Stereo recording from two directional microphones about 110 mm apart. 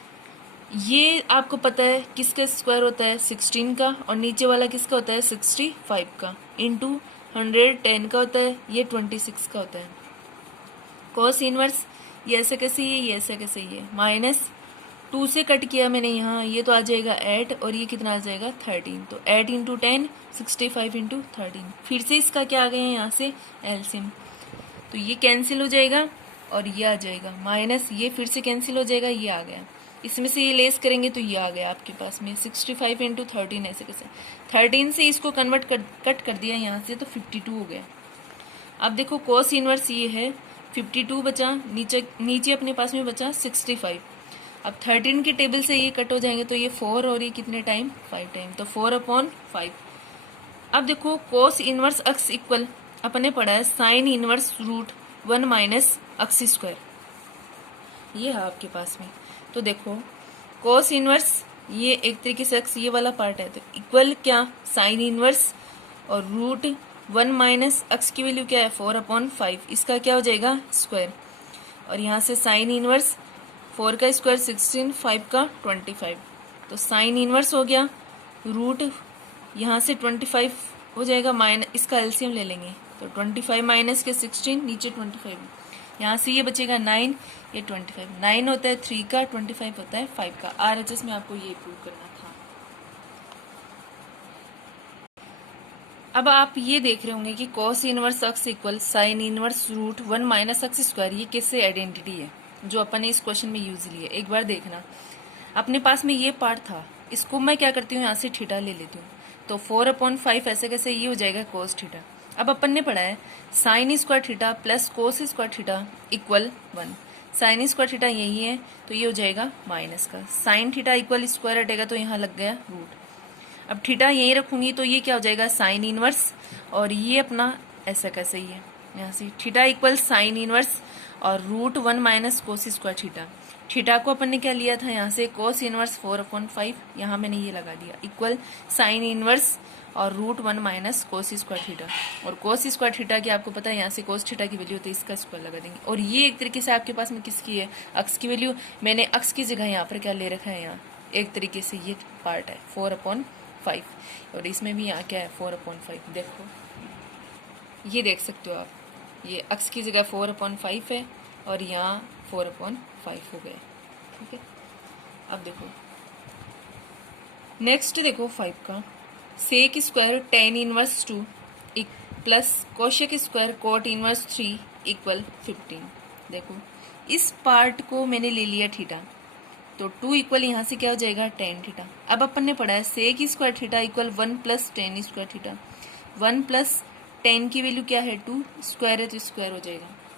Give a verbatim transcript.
ये आपको पता है किसका स्क्वायर होता है सिक्सटीन का, और नीचे वाला किसका होता है सिक्सटी फाइव का, इंटू हंड्रेड टेन का होता है, ये ट्वेंटी सिक्स का होता है। कॉस इनवर्स ये ऐसे कैसे है, ये ऐसे कैसे है, माइनस टू से कट किया मैंने यहाँ, ये तो आ जाएगा एट, और ये कितना आ जाएगा थर्टीन, तो eight into tan sixty five into thirteen. फिर से इसका क्या आ गया है यहाँ से एलसीएम, तो ये कैंसिल हो जाएगा और ये आ जाएगा माइनस, ये फिर से कैंसिल हो जाएगा, ये आ गया, इसमें से ये लेस करेंगे तो ये आ गया आपके पास में सिक्सटी फाइव इंटू थर्टीन, ऐसे कैसे थर्टीन से इसको कन्वर्ट कर कट कर दिया यहाँ से, तो फिफ्टी टू हो गया। अब देखो कॉस इनवर्स ये है फिफ्टी टू बचा, नीचे नीचे अपने पास में बचा सिक्सटी फाइव। अब थर्टीन के टेबल से ये कट हो जाएंगे तो ये फोर और ये कितने टाइम फाइव टाइम, तो फोर अपॉन फाइव। अब देखो कॉस इनवर्स अक्स इक्वल अपने पढ़ा है sine inverse root one minus अक्स स्क्वायर, ये है आपके पास में। तो देखो कॉस इनवर्स ये एक तरीके से अक्स ये वाला पार्ट है, तो इक्वल क्या साइन इनवर्स और रूट वन माइनस अक्स की वैल्यू क्या है फोर अपॉन फाइव, इसका क्या हो जाएगा स्क्वायर, और यहाँ से साइन इनवर्स फोर का स्क्वायर सिक्सटीन, फाइव का ट्वेंटी फाइव, तो साइन इनवर्स हो गया रूट यहाँ से ट्वेंटी फाइव हो जाएगा माइनस, इसका एलसीएम ले लेंगे तो ट्वेंटी फाइव माइनस के सिक्सटीन, नीचे ट्वेंटी फाइव, यहाँ से ये बचेगा नाइन, ये ट्वेंटी फाइव, नाइन होता है थ्री का, ट्वेंटी फाइव होता है फाइव का। आरएचएस में आपको ये प्रूव करना था। अब आप ये देख रहे होंगे कि कॉस इनवर्स अक्स equal sine inverse root one minus अक्स स्क्वायर, ये किससे आइडेंटिटी है जो अपन ने इस क्वेश्चन में यूज लिया। एक बार देखना, अपने पास में ये पार्ट था, इसको मैं क्या करती हूँ यहाँ से थीटा ले लेती हूँ, तो फोर अपॉन फाइव ऐसे कैसे ये हो जाएगा कोस थीटा। अब अपन ने पढ़ा है sine square theta plus cos square theta equal one, sine square theta यही है तो ये हो जाएगा माइनस का, साइन थीटा इक्वल स्क्वायर हटेगा तो यहाँ लग गया रूट। अब थीटा यही रखूंगी तो ये क्या हो जाएगा साइन इनवर्स, और ये अपना ऐसा कैसे ही है, यहाँ से थीटा इक्वल साइन इनवर्स और root one minus cos square theta. Theta को अपन ने क्या लिया था यहाँ से cos inverse four upon five, यहाँ मैंने ये लगा दिया इक्वल साइन इनवर्स और root one minus cos square theta, और कोस स्क्वायर थीटा की आपको पता है यहाँ से कोस थीटा की वैल्यू होती है, इसका स्क्वायर लगा देंगे। और ये एक तरीके से आपके पास में किसकी है अक्स की वैल्यू, मैंने अक्स की जगह यहाँ पर क्या ले रखा है, यहाँ एक तरीके से ये पार्ट है फोर अपॉन फाइव, और इसमें भी यहाँ क्या है फोर अपॉन फाइव। देखो ये देख सकते हो आप, ये अक्स की जगह फोर अपॉन फाइव है और यहाँ फोर अपॉन फाइव हो गया, ठीक है। अब देखो नेक्स्ट देखो फाइव का, sec square tan inverse two plus cosec square cot inverse three equal fifteen. देखो इस पार्ट को मैंने ले लिया थीटा, तो टू इक्वल यहाँ से क्या हो जाएगा टेन थीटा। अब अपन ने पढ़ा है sec square theta equal one plus ten square theta, one plus ten की वैल्यू क्या है टू, स्क्वायर है तो स्क्वायर हो जाएगा,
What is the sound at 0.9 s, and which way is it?
A woman's voice, 90° right.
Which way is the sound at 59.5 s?
90° right.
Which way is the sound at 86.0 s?
90° right.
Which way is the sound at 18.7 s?
90° right.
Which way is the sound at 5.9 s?
90° right.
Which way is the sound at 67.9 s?
90° right.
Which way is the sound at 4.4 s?
90° right.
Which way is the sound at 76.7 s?
85° right.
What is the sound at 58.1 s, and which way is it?
Speech, 55° right (ahead or behind).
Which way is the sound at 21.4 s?
90° right.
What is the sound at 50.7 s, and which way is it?
A woman's voice, 90° right.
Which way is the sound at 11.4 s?
90° right.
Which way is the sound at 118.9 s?
90° right.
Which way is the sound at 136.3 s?
90° right.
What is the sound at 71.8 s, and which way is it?
Speech, 70° right (ahead or behind).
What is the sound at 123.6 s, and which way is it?
A woman's voice, 90° right.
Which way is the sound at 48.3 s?
90° right.